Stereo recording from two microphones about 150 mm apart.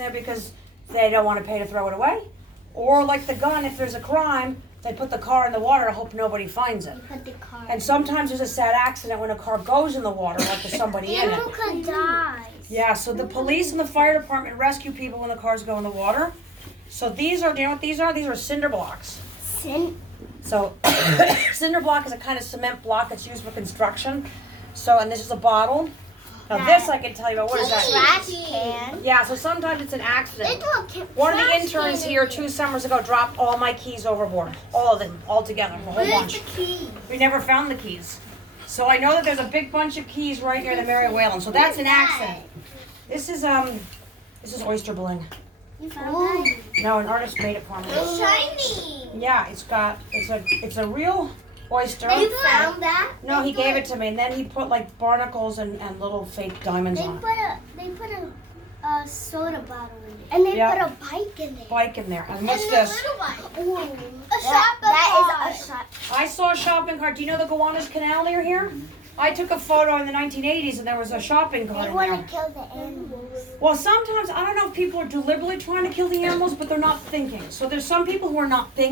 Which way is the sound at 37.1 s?
55° right (ahead or behind).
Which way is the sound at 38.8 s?
55° right (ahead or behind).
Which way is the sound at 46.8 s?
25° right (ahead or behind).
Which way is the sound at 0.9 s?
25° right (ahead or behind).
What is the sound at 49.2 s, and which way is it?
Speech, 40° right (ahead or behind).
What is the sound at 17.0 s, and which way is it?
A woman's voice, 50° right (ahead or behind).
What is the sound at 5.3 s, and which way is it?
A woman's voice, 45° right (ahead or behind).